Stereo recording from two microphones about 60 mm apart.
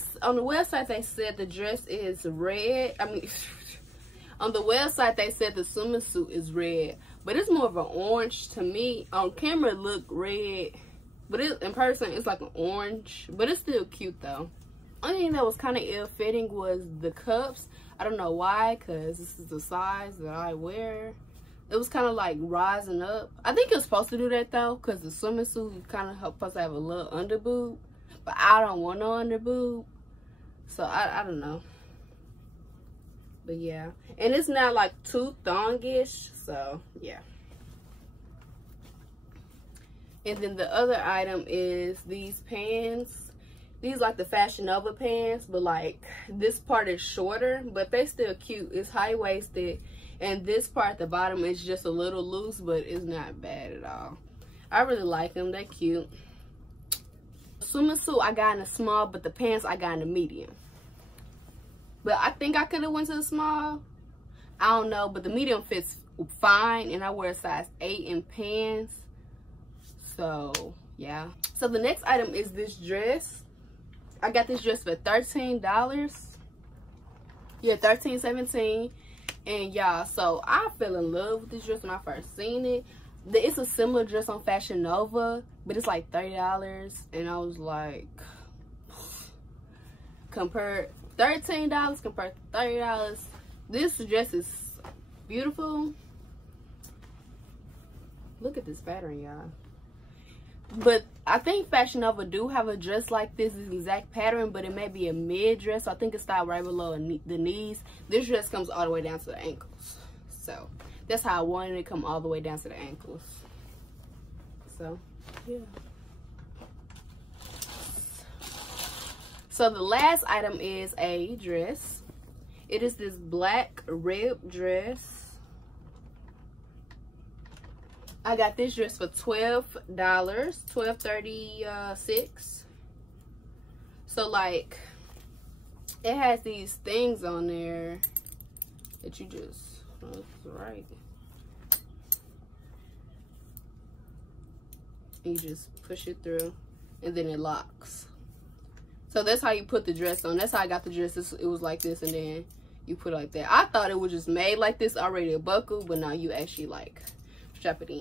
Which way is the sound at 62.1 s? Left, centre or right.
Centre.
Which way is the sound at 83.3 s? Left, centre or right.
Right.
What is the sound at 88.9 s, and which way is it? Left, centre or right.
Gasp, right.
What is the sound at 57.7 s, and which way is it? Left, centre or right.
A woman's voice, right.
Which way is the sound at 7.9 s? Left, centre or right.
Right.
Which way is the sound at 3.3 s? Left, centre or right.
Right.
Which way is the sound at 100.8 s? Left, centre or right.
Right.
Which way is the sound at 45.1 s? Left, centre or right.
Right.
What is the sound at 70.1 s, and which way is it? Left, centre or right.
A woman's voice, right.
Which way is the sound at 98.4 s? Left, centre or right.
Right.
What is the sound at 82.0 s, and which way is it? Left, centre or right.
Speech, centre.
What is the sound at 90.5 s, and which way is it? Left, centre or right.
A woman's voice, centre.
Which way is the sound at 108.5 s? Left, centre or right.
Centre.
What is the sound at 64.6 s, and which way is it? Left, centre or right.
A woman's voice, centre.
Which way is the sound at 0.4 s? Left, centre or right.
Centre.